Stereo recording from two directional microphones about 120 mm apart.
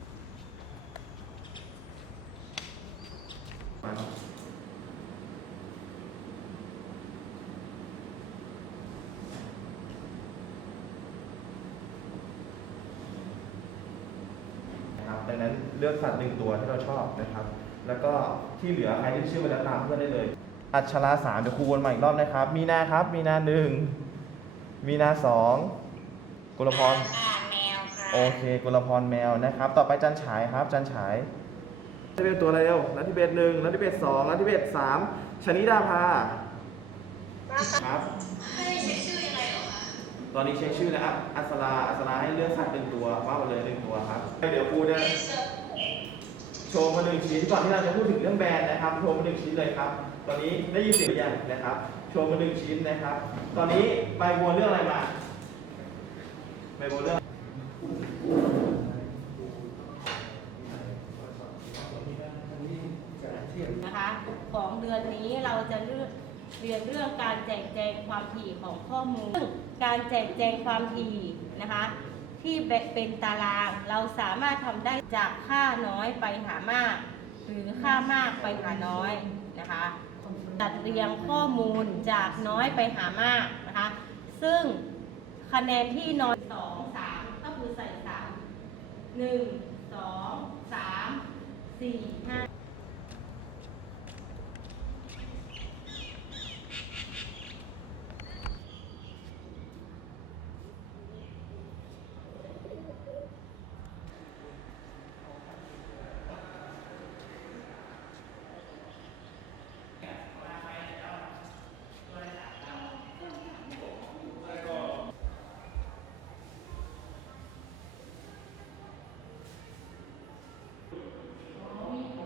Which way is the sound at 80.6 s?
20° left (ahead or behind).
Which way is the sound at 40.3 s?
15° left (ahead or behind).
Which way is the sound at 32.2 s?
20° left (ahead or behind).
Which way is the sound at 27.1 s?
15° left (ahead or behind).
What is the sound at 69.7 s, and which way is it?
A woman's voice, 20° left (ahead or behind).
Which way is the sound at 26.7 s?
15° left (ahead or behind).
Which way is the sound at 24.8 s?
Centre (ahead or behind).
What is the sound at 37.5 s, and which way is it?
A woman's voice, 30° left (ahead or behind).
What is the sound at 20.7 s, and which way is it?
A man's voice, centre (ahead or behind).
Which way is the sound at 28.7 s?
Centre (ahead or behind).